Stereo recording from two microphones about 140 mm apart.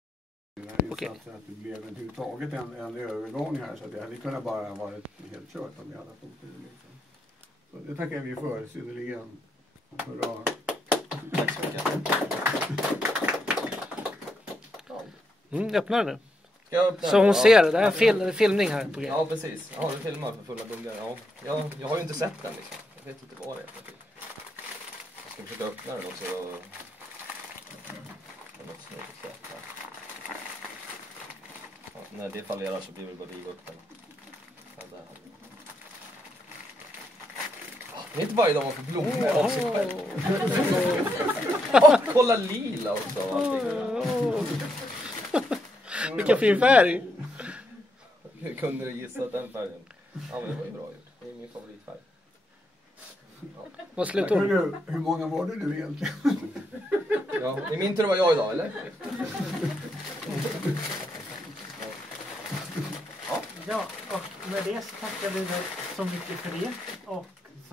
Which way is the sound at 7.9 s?
10° right (ahead or behind).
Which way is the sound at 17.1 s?
5° right (ahead or behind).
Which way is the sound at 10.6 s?
10° right (ahead or behind).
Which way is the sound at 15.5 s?
5° right (ahead or behind).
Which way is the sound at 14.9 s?
5° right (ahead or behind).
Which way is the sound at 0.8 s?
Centre (ahead or behind).